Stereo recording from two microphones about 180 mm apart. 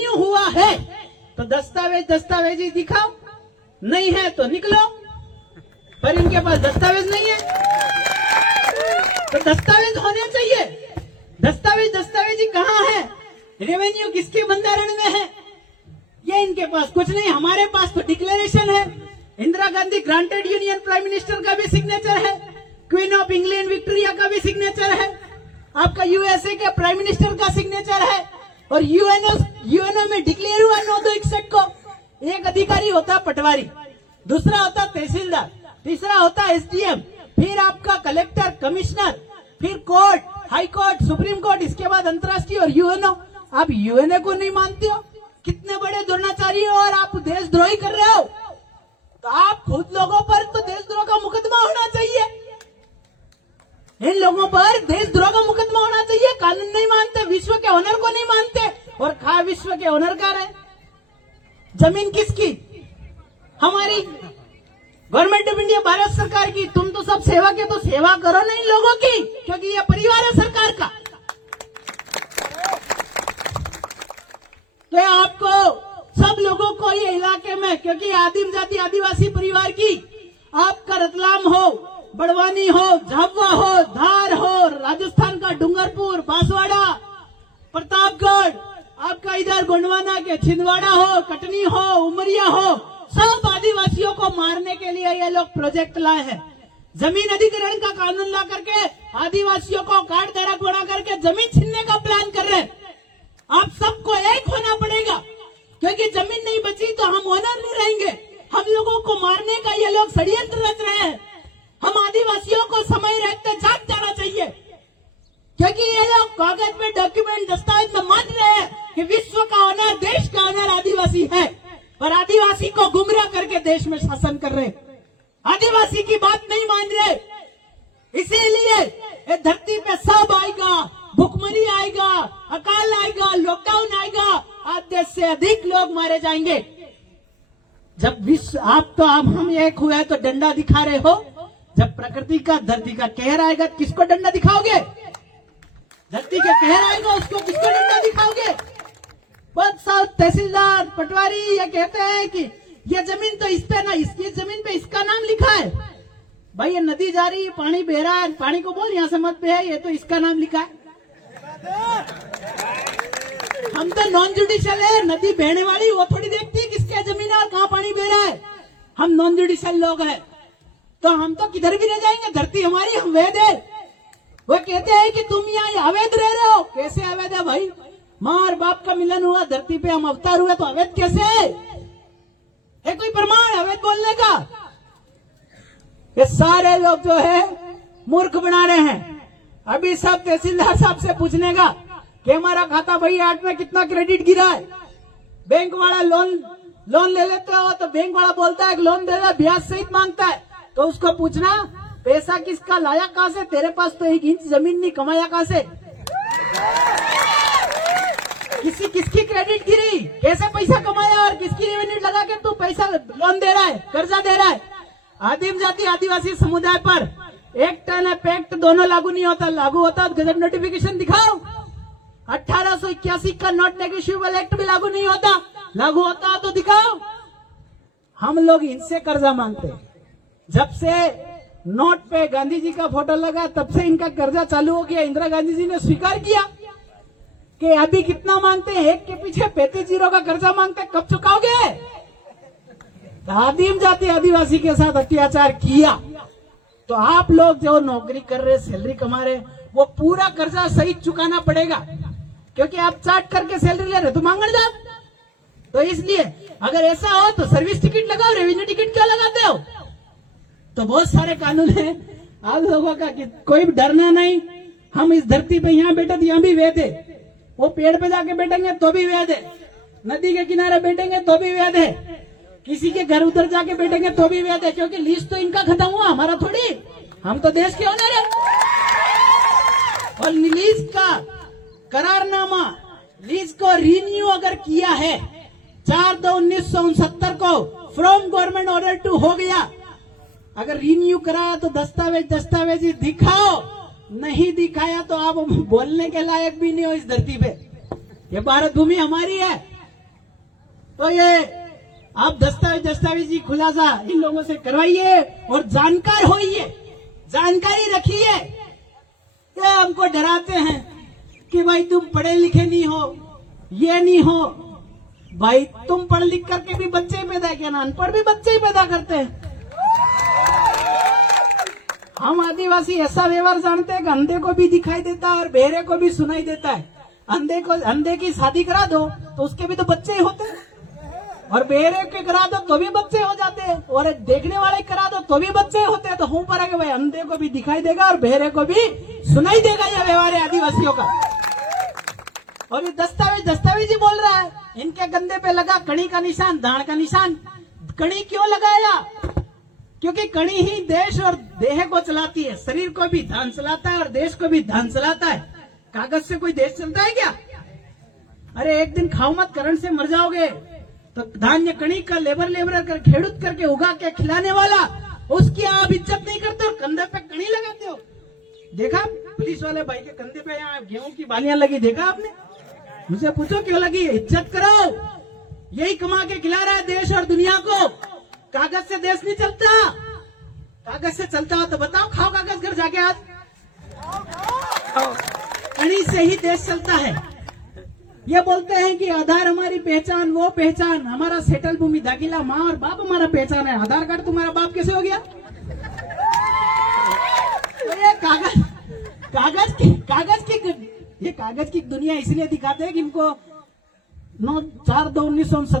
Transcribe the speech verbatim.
हुआ है तो दस्तावेज दस्तावेज ही दिखाओ, नहीं है तो निकलो। पर इनके पास दस्तावेज नहीं है तो दस्तावेज होने चाहिए। दस्तावेज दस्तावेज ही कहाँ है? रेवेन्यू किसके बंधारण में है? ये इनके पास कुछ नहीं। हमारे पास तो डिक्लेरेशन है, Indira Gandhi granted union prime minister का भी सिग्नेचर है, क्वीन ऑफ इंग्लैंड विक्टोरिया का भी सिग्नेचर है, आपका यूएसए के प्राइम मिनिस्टर का सिग्नेचर है, और यूएनओ यूएनओ में डिक्लेयर हुआ नौ दो इकसठ को। एक अधिकारी होता पटवारी, दूसरा होता तहसीलदार, तीसरा होता एसडीएम, फिर आपका कलेक्टर, कमिश्नर, फिर court, high court, supreme court, इसके बाद अंतर्राष्ट्रीय और यूएनओ। आप यूएनओ को नहीं मानते हो? कितने बड़े दुर्नाचारी हो और आप देशद्रोही कर रहे हो। तो आप खुद लोगों पर तो देशद्रोह का मुकदमा होना चाहिए, इन लोगों पर देशद्रोह का मुकदमा होना चाहिए। कानून नहीं मानते, विश्व के ऑनर को नहीं मानते, और खा विश्व के ऑनर का रहे। जमीन किसकी? हमारी गवर्नमेंट ऑफ इंडिया, भारत सरकार की। तुम तो सब सेवा के, तो सेवा करो ना इन लोगों की, क्योंकि ये परिवार है सरकार का। तो आपको सब लोगों को ये इलाके में, क्योंकि आदिम जाति आदिवासी परिवार की, आपका रतलाम हो, बड़वानी हो, झाबुआ हो, धार हो, राजस्थान का डूंगरपुर, बांसवाड़ा, प्रतापगढ़, आपका इधर गोंडवाना के छिंदवाड़ा हो, कटनी हो, उमरिया हो, सब आदिवासियों को मारने के लिए ये लोग प्रोजेक्ट लाए हैं। जमीन अधिग्रहण का कानून ला करके आदिवासियों को कार्ड धारक बना करके जमीन छीनने का प्लान कर रहे हैं। आप सबको एक होना पड़ेगा, क्योंकि जमीन नहीं बची तो हम ओनर नहीं रहेंगे। हम लोगों को मारने का ये लोग षड्यंत्र रच रहे हैं। हम आदिवासियों को समय रहते जाग जाना चाहिए, क्योंकि ये लोग कागज में, डॉक्यूमेंट, दस्तावेज में मान रहे हैं कि विश्व का ऑनर, देश का ऑनर आदिवासी है, पर आदिवासी को गुमराह करके देश में शासन कर रहे, आदिवासी की बात नहीं मान रहे। इसीलिए ये धरती पे सब आएगा, भूखमरी आएगा, अकाल आएगा, लॉकडाउन आएगा, आधे से अधिक लोग मारे जाएंगे। जब विश्व, आप तो अब हम एक हुए तो डंडा दिखा रहे हो, जब प्रकृति का, धरती का कहर आएगा किसको डंडा दिखाओगे? धरती का कहर आएगा उसको किसको डंडा दिखाओगे? बहुत सारे तहसीलदार, पटवारी ये कहते हैं कि ये जमीन तो इस पे ना, इसकी जमीन पे इसका नाम लिखा है। भाई ये नदी जा रही है, पानी बह रहा है, पानी को बोल यहाँ से मत बहे, ये तो इसका नाम लिखा है। हम तो नॉन जुडिशियल है, नदी बहने वाली वो थोड़ी देखती है किसके जमीन है और कहाँ पानी बह रहा है। हम नॉन जुडिशियल लोग हैं, तो हम तो किधर भी रह जाएंगे, धरती हमारी, हम वैध है। वो कहते हैं कि तुम यहाँ अवैध रह रहे हो। कैसे अवैध है भाई? माँ और बाप का मिलन हुआ, धरती पे हम अवतार हुए, तो अवैध कैसे है? है कोई प्रमाण अवैध बोलने का? ये सारे लोग जो है मूर्ख बना रहे हैं। अभी सब तहसीलदार साहब से पूछने का कि हमारा खाता भाई आठ में कितना क्रेडिट गिरा है। बैंक वाला लोन लोन ले लेते हो तो बैंक वाला बोलता है लोन दे दे, ब्याज सहित मांगता है, तो उसको पूछना पैसा किसका, लाया कहां से? तेरे पास तो एक इंच जमीन नहीं, कमाया कहां से? किसी किसकी क्रेडिट गिरी, कैसे पैसा कमाया और किसकी रेवेन्यू लगा के तू पैसा लोन दे रहा है, कर्जा दे रहा है? आदिम जाति आदिवासी समुदाय पर एक्ट एंड पैक्ट दोनों लागू नहीं होता। लागू होता तो गजट नोटिफिकेशन दिखाओ। अठारह सौ इक्यासी का नॉट नेगोशिएबल एक्ट भी लागू नहीं होता, लागू होता तो दिखाओ। हम लोग इनसे कर्जा मांगते हैं। जब से नोट पे गांधी जी का फोटो लगा तब से इनका कर्जा चालू हो गया। इंदिरा गांधी जी ने स्वीकार किया कि अभी कितना मांगते हैं, एक के पीछे पैंतीस जीरो का कर्जा मांगते हैं, कब चुकाओगे? आदिम जाति आदिवासी के साथ अत्याचार किया तो आप लोग जो नौकरी कर रहे, सैलरी कमा रहे, वो पूरा कर्जा सही चुकाना पड़ेगा, क्योंकि आप चार्ट करके सैलरी ले रहे तो मांगने जाओ। तो इसलिए अगर ऐसा हो तो सर्विस टिकट लगाओ, रेवेन्यू टिकट क्यों लगाते हो? तो बहुत सारे कानून है आप लोगों का कि कोई डरना नहीं। हम इस धरती पे यहाँ बैठे तो यहाँ भी वैध है, वो पेड़ पे जाके बैठेंगे तो भी वैध है, नदी के किनारे बैठेंगे तो भी वैध है, किसी के घर उधर जाके बैठेंगे तो भी वैध है, क्योंकि लीज तो इनका खत्म हुआ, हमारा थोड़ी। हम तो देश के ओनर है। और लीज का करारनामा, लीज को रिन्यू अगर किया है चार दो उन्नीस सौ उनसत्तर को फ्रॉम गवर्नमेंट ऑर्डर टू हो गया, अगर रिन्यू कराया तो दस्तावेज दस्तावेज दिखाओ, नहीं दिखाया तो आप बोलने के लायक भी नहीं हो इस धरती पे। ये भारत भूमि हमारी है। तो ये आप दस्तावेज दस्तावेजी खुलासा इन लोगों से करवाइए और जानकार होइए, जानकारी रखिए। ये हमको डराते हैं कि भाई तुम पढ़े लिखे नहीं हो, ये नहीं हो। भाई तुम पढ़ लिख करके भी बच्चे पैदा किया ना, अनपढ़ भी बच्चे ही पैदा करते हैं। हम आदिवासी ऐसा व्यवहार जानते हैं कि अंधे को भी दिखाई देता है और बहरे को भी सुनाई देता है। अंधे को अंधे की शादी करा दो तो उसके भी तो बच्चे ही होते हैं, और बहरे के करा दो तो भी बच्चे हो जाते हैं, और देखने वाले करा दो तो भी बच्चे होते हैं। तो हूं पर है भाई अंधे को भी दिखाई देगा और बहरे को भी सुनाई देगा। यह व्यवहार है आदिवासियों का। और ये दस्तावेज दस्तावेज ही बोल रहा है, इनके कंधे पे लगा कणी का निशान, दाण का निशान। कणी क्यों लगाया? क्योंकि कणी ही देश और देह को चलाती है, शरीर को भी धान चलाता है और देश को भी धान चलाता है। कागज से कोई देश चलता है क्या? अरे एक दिन खाओ मत, करंट से मर जाओगे। तो धान्य कणी का लेबर लेबर कर खेड़ूत करके उगा के खिलाने वाला, उसकी आप इज्जत नहीं करते और कंधे पे कणी लगाते हो। देखा पुलिस वाले भाई के कंधे पे यहाँ गेहूं की बालियां लगी, देखा आपने? मुझे पूछो क्यों लगी? इज्जत करो। यही कमा के खिला रहा है देश और दुनिया को। कागज से देश नहीं चलता। कागज से चलता हो तो बताओ, खाओ कागज घर जाके आज। कणी से ही देश चलता है। ये बोलते हैं कि आधार हमारी पहचान, वो पहचान, हमारा सेटल भूमि दाखिला, माँ और बाप हमारा पहचान है। आधार कार्ड तुम्हारा बाप कैसे हो गया? तो ये कागज कागज की कागज की ये कागज की दुनिया इसलिए दिखाते हैं कि इनको नौ चार दो उन्नीस सौ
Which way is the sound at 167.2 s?
35° right (ahead or behind).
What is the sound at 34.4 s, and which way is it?
Speech, 35° right (ahead or behind).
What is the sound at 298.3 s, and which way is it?
A man's voice, 30° right (ahead or behind).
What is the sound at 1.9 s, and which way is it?
Speech, 25° right (ahead or behind).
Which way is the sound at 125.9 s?
30° right (ahead or behind).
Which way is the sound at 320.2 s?
65° left (ahead or behind).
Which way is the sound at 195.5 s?
30° right (ahead or behind).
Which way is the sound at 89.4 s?
25° right (ahead or behind).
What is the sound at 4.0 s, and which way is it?
Speech, 25° right (ahead or behind).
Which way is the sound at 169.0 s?
35° right (ahead or behind).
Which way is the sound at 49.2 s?
35° right (ahead or behind).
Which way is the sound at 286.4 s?
35° right (ahead or behind).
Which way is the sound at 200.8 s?
30° right (ahead or behind).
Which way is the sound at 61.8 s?
30° right (ahead or behind).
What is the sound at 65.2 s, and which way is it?
Speech, 25° right (ahead or behind).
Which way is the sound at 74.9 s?
30° right (ahead or behind).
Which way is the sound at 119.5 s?
30° right (ahead or behind).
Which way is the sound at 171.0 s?
30° right (ahead or behind).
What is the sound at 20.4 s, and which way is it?
Speech, 25° right (ahead or behind).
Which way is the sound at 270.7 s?
35° right (ahead or behind).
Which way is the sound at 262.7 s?
35° right (ahead or behind).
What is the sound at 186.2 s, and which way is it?
Speech, 30° right (ahead or behind).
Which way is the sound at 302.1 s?
35° right (ahead or behind).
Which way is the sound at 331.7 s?
35° right (ahead or behind).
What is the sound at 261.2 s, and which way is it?
A man's voice, 60° right (ahead or behind).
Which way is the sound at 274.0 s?
30° right (ahead or behind).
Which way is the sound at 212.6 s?
25° right (ahead or behind).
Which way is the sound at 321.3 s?
75° left (ahead or behind).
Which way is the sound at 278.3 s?
55° left (ahead or behind).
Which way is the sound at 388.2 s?
35° right (ahead or behind).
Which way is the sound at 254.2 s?
30° right (ahead or behind).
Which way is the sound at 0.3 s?
25° right (ahead or behind).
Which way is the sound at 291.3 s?
35° right (ahead or behind).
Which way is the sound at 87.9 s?
25° right (ahead or behind).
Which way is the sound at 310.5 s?
35° right (ahead or behind).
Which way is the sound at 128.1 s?
30° right (ahead or behind).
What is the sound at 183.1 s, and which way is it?
Speech, 30° right (ahead or behind).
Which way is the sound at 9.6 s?
25° right (ahead or behind).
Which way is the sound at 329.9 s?
35° right (ahead or behind).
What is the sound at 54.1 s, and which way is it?
A woman's voice, 30° right (ahead or behind).